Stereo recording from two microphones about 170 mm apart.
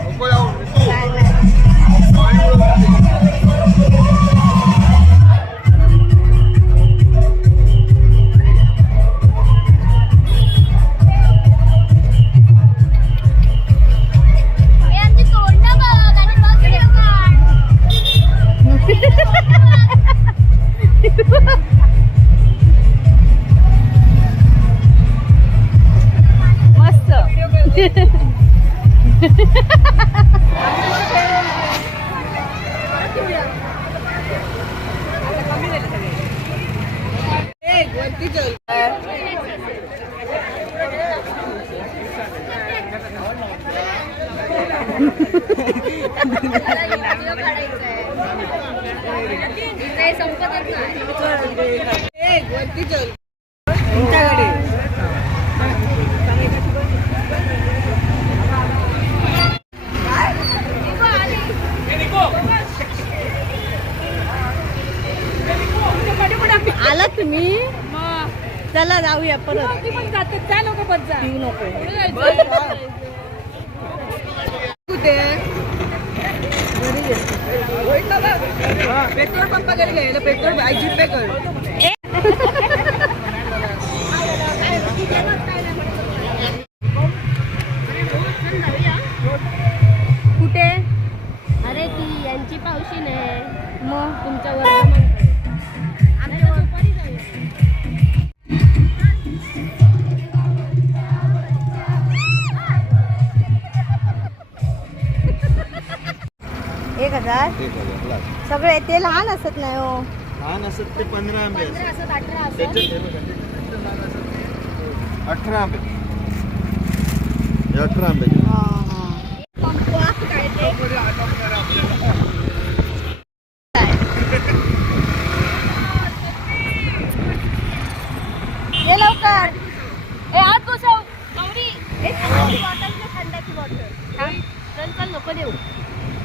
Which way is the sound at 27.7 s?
Centre (ahead or behind).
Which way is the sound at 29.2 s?
5° left (ahead or behind).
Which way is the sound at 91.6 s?
30° left (ahead or behind).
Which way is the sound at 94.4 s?
35° left (ahead or behind).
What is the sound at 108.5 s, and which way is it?
A woman's voice, 15° right (ahead or behind).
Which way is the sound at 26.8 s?
Centre (ahead or behind).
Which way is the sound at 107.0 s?
15° right (ahead or behind).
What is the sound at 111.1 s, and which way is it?
Speech, 50° left (ahead or behind).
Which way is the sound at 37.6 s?
65° right (ahead or behind).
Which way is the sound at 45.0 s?
15° right (ahead or behind).